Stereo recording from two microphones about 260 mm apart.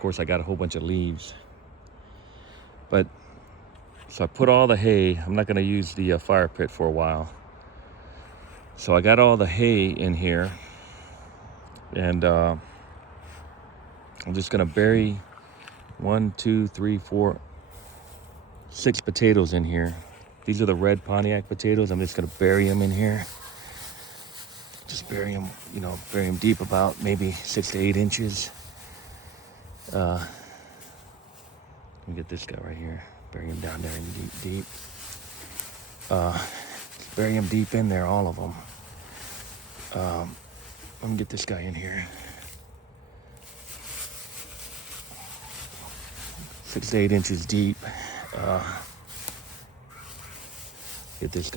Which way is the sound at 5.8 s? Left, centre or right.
Centre.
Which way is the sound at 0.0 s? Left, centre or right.
Centre.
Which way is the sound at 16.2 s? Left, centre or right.
Centre.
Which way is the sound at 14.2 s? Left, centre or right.
Centre.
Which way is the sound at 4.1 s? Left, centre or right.
Centre.